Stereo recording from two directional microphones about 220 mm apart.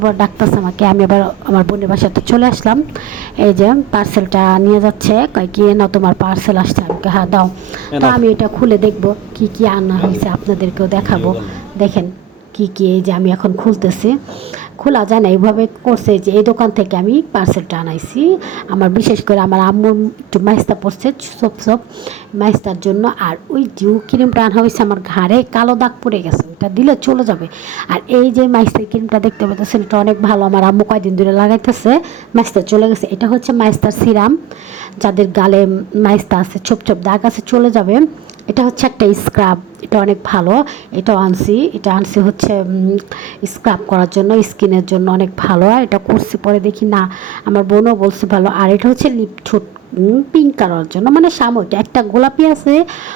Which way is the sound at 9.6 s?
40° right (ahead or behind).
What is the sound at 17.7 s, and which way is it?
A woman's voice, 35° right (ahead or behind).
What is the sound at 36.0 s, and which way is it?
A woman's voice, 40° right (ahead or behind).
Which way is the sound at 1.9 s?
40° right (ahead or behind).